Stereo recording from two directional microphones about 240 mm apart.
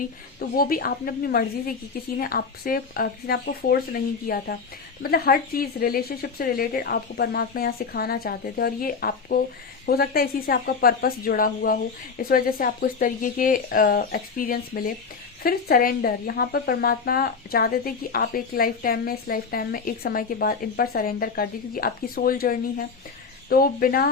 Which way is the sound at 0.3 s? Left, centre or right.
Left.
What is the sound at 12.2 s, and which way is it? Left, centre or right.
Speech, left.